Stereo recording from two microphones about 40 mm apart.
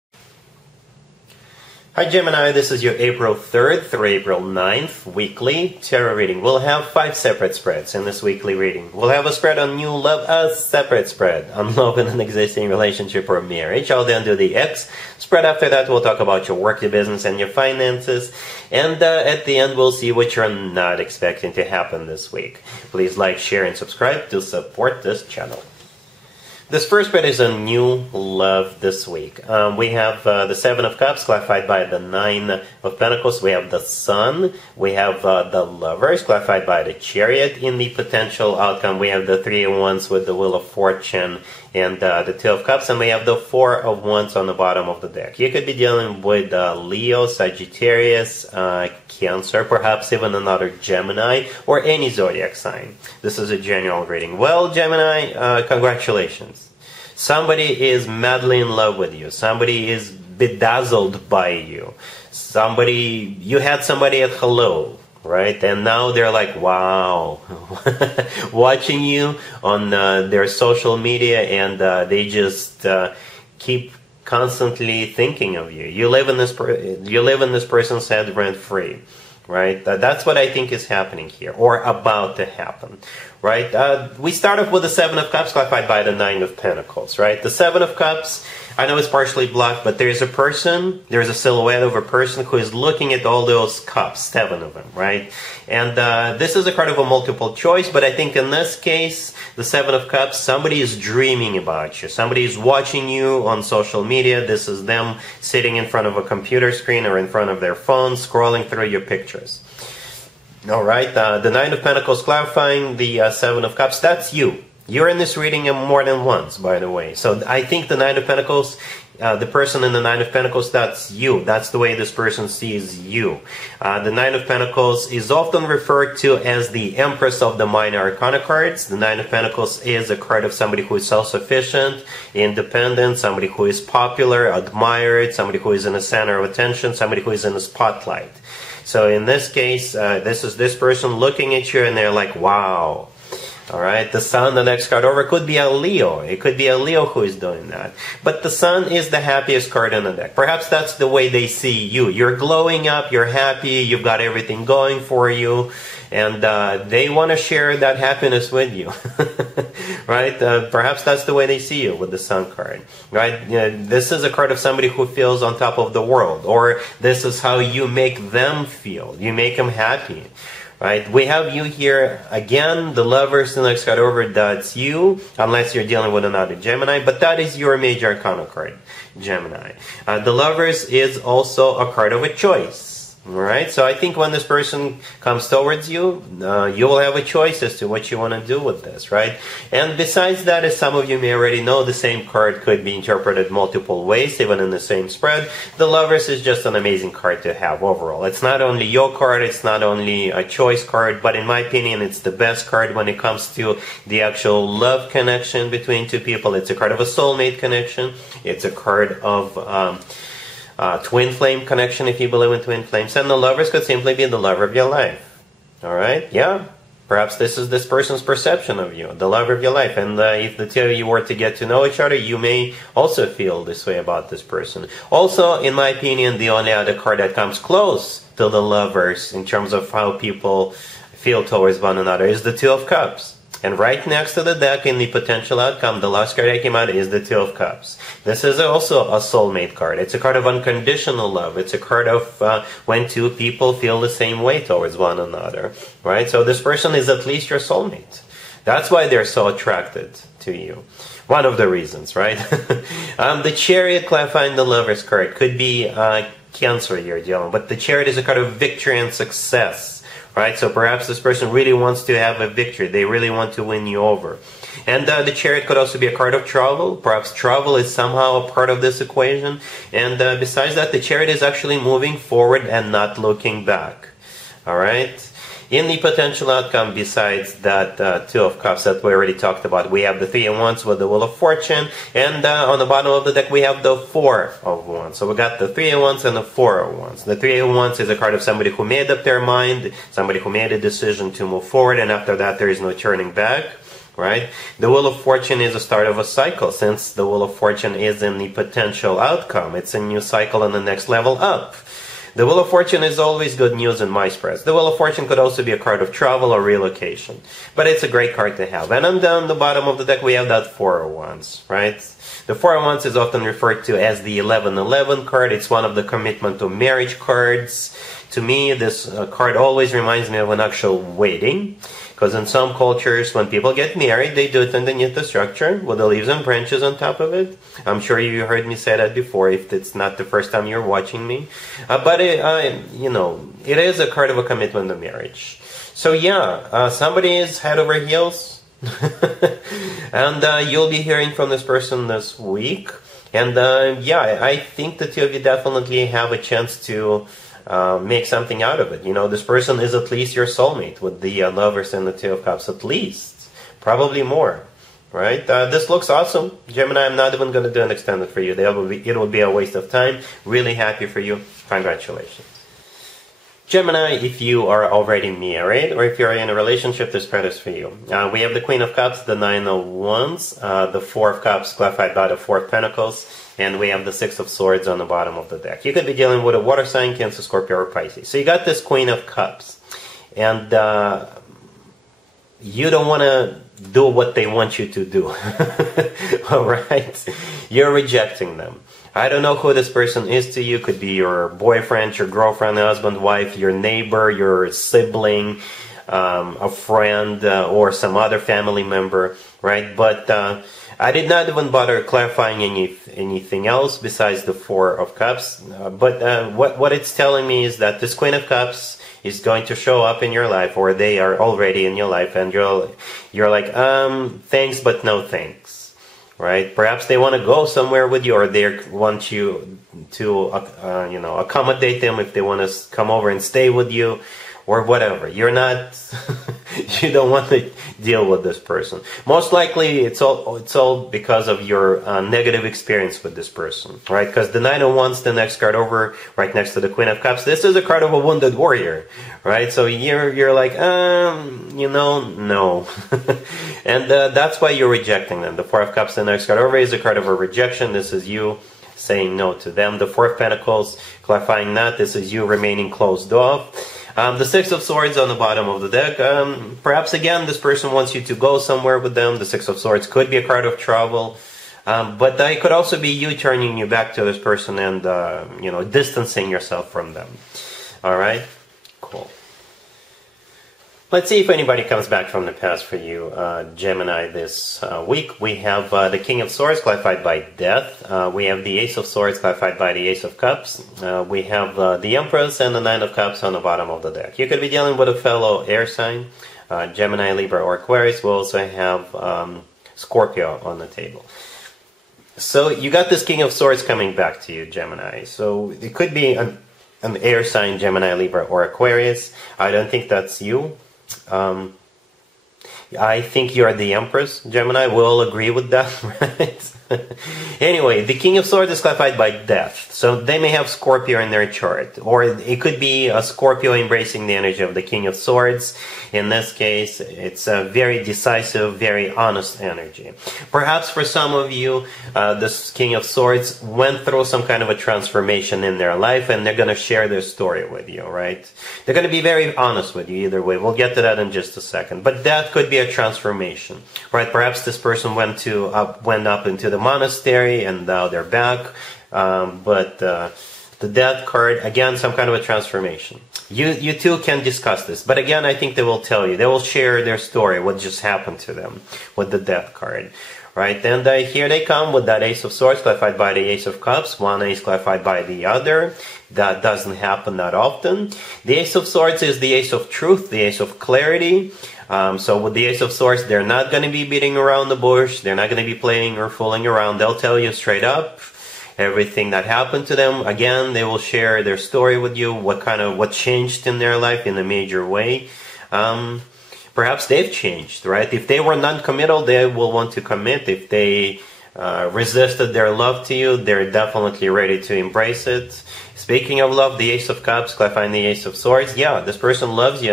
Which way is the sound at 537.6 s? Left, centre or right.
Centre.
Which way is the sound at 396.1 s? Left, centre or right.
Centre.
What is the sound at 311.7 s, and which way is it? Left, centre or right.
Speech, left.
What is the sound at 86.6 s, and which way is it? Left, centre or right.
Speech, left.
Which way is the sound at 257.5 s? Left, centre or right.
Left.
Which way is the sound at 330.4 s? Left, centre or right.
Left.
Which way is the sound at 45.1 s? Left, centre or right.
Left.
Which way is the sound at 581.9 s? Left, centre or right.
Centre.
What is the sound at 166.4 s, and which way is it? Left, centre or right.
Speech, centre.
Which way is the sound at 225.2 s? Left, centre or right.
Left.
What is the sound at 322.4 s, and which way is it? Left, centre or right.
Speech, left.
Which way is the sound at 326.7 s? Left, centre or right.
Centre.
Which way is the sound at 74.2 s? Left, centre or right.
Left.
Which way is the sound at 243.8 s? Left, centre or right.
Left.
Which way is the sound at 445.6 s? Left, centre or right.
Left.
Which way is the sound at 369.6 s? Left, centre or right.
Centre.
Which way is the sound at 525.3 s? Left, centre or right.
Left.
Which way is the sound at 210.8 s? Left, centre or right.
Left.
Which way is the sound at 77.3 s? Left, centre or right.
Centre.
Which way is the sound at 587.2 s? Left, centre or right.
Left.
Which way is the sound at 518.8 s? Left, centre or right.
Left.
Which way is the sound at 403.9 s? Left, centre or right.
Centre.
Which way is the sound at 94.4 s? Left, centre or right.
Centre.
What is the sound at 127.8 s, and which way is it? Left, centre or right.
Speech, centre.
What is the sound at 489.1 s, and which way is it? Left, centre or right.
Speech, left.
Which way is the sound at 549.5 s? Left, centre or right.
Centre.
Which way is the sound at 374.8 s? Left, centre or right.
Left.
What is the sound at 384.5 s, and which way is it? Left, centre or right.
Speech, left.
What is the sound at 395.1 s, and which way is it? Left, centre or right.
Speech, left.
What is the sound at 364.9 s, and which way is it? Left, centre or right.
Speech, left.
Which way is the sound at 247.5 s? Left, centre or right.
Centre.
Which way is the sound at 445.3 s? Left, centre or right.
Centre.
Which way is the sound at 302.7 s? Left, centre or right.
Centre.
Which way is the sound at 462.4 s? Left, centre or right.
Left.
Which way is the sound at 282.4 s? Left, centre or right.
Left.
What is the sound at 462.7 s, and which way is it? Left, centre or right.
Speech, centre.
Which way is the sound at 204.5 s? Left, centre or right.
Left.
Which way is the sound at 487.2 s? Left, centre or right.
Left.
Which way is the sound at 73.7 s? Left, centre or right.
Left.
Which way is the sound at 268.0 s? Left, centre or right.
Left.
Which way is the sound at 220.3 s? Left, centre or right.
Left.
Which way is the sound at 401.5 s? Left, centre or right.
Left.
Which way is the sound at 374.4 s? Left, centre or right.
Left.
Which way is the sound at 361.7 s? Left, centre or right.
Left.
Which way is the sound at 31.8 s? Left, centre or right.
Centre.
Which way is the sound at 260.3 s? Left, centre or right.
Centre.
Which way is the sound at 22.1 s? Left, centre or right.
Left.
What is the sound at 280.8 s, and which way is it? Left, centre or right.
Speech, centre.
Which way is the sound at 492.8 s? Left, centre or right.
Left.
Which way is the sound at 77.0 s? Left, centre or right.
Left.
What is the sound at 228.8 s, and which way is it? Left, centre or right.
Speech, centre.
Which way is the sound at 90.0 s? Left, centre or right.
Centre.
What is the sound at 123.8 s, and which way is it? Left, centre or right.
Speech, left.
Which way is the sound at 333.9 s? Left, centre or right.
Centre.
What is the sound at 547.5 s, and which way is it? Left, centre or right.
Speech, centre.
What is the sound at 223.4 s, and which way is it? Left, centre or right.
Speech, centre.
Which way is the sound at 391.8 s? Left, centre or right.
Left.